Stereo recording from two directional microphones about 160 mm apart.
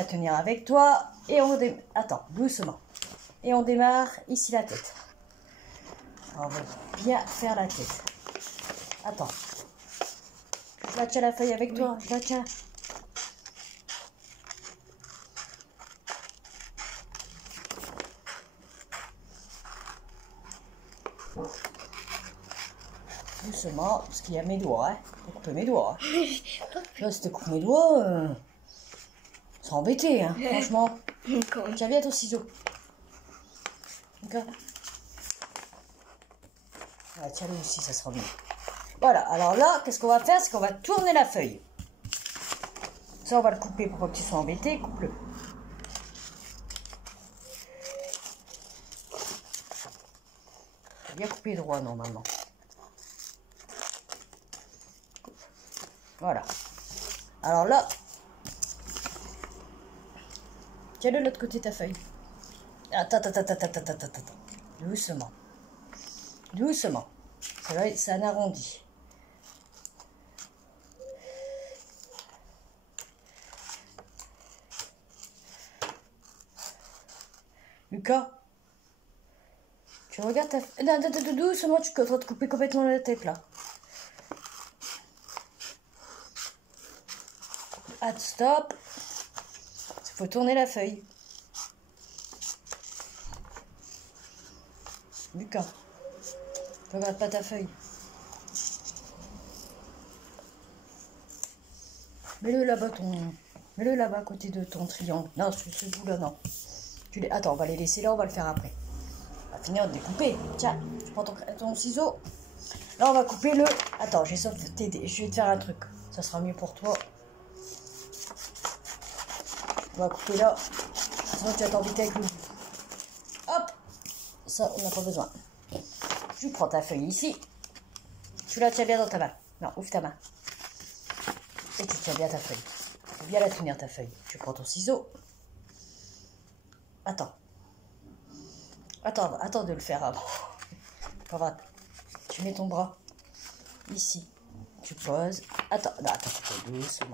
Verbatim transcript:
À tenir avec toi et on démarre. Attends, doucement. Et on démarre ici la tête. On va bien faire la tête. Attends. Je la tiens la feuille avec toi. Oui. Je la tiens. Doucement, parce qu'il y a mes doigts. Hein. T'as coupé mes doigts. Hein. Là, si t'as coupé mes doigts, euh, c'est embêté, hein, franchement. Tiens, viens ton ciseau. D'accord. Ah, tiens-le aussi, ça sera mieux. Voilà, alors là, qu'est-ce qu'on va faire? C'est qu'on va tourner la feuille. Ça, on va le couper pour pas que tu sois embêté. Coupe-le. Bien coupé droit, normalement. Voilà. Alors là, tiens-le de l'autre côté ta feuille. Attends, attends, attends, attends, attends, attends, attends. Doucement. Doucement. C'est un arrondi. Lucas, tu regardes ta feuille. Non, attends, attends, doucement, tu es en train de couper complètement la tête là. Ah, stop. Il faut tourner la feuille. Lucas, tu regardes pas ta feuille. Mets-le là-bas, ton... Mets-le là-bas à côté de ton triangle. Non, ce, ce bout-là, non. Tu les... Attends, on va les laisser là, on va le faire après. On va finir de découper. Tiens, tu prends ton, ton ciseau. Là, on va couper le... Attends, je vais t'aider. Je vais te faire un truc. Ça sera mieux pour toi. On va couper là. Sinon, tu vas t'embêter avec le bout. Hop. Ça, on n'a pas besoin. Tu prends ta feuille ici. Tu la tiens bien dans ta main. Non, ouvre ta main. Et tu tiens bien ta feuille. Il faut bien la tenir, ta feuille. Tu prends ton ciseau. Attends. Attends, attends de le faire avant. Attends, tu mets ton bras ici. Tu poses. Attends, non, attends, doucement.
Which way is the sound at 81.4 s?
20° left (ahead or behind).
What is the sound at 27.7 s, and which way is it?
Speech, 20° left (ahead or behind).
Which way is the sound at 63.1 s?
20° left (ahead or behind).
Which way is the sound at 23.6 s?
15° right (ahead or behind).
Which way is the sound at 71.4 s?
20° left (ahead or behind).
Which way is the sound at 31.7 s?
20° left (ahead or behind).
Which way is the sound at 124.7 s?
10° right (ahead or behind).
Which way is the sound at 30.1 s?
15° left (ahead or behind).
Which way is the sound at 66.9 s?
15° right (ahead or behind).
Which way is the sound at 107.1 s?
20° left (ahead or behind).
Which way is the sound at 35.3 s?
10° right (ahead or behind).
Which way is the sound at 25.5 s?
15° right (ahead or behind).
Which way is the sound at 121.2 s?
25° right (ahead or behind).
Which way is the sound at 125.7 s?
5° right (ahead or behind).